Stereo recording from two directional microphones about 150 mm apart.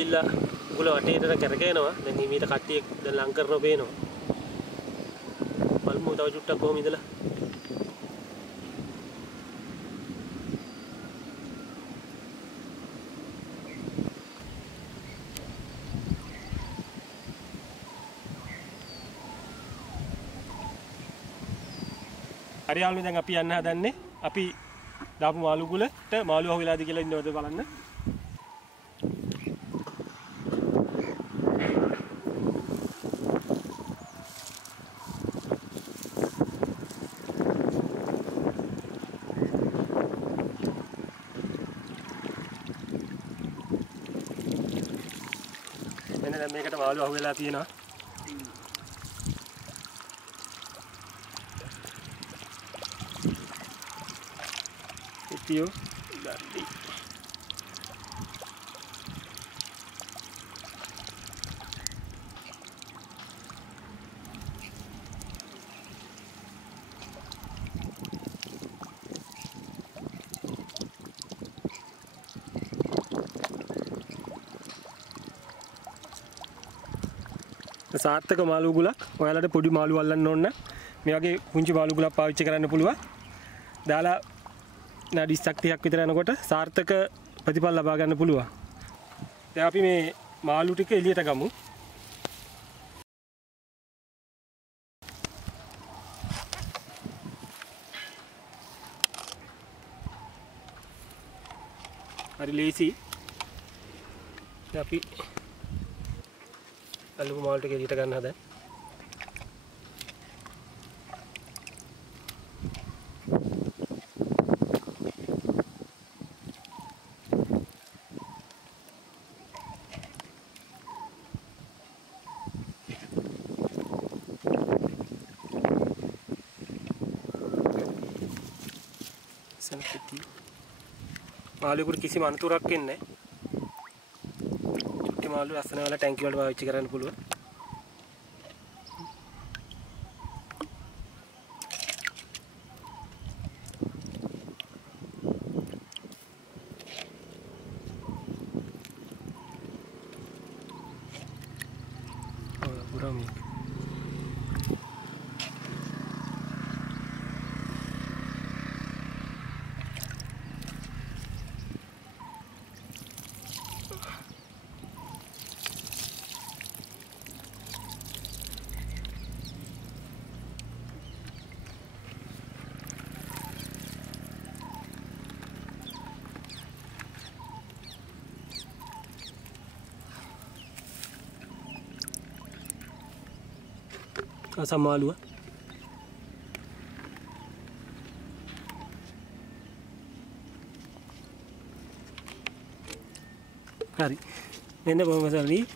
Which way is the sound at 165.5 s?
5° right (ahead or behind).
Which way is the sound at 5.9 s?
20° right (ahead or behind).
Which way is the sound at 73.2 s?
30° right (ahead or behind).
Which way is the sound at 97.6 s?
10° right (ahead or behind).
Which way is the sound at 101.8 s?
10° right (ahead or behind).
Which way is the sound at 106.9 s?
5° right (ahead or behind).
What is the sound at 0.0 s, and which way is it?
Speech, 25° right (ahead or behind).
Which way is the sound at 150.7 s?
10° right (ahead or behind).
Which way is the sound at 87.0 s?
25° right (ahead or behind).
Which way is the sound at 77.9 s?
30° right (ahead or behind).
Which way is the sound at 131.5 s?
15° right (ahead or behind).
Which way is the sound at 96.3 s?
Centre (ahead or behind).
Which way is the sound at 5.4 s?
25° right (ahead or behind).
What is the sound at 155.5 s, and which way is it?
Vehicle, 30° left (ahead or behind).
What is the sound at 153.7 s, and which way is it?
Vehicle, 35° left (ahead or behind).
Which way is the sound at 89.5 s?
5° right (ahead or behind).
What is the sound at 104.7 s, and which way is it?
Speech, 5° right (ahead or behind).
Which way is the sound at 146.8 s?
10° right (ahead or behind).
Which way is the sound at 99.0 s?
Centre (ahead or behind).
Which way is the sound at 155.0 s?
35° left (ahead or behind).